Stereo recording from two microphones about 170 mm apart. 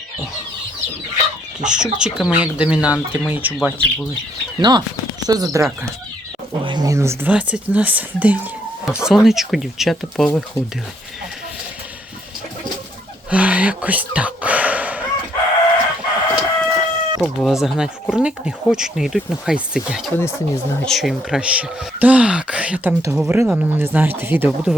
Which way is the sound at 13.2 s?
10° right (ahead or behind).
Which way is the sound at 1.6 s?
5° right (ahead or behind).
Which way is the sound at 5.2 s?
20° right (ahead or behind).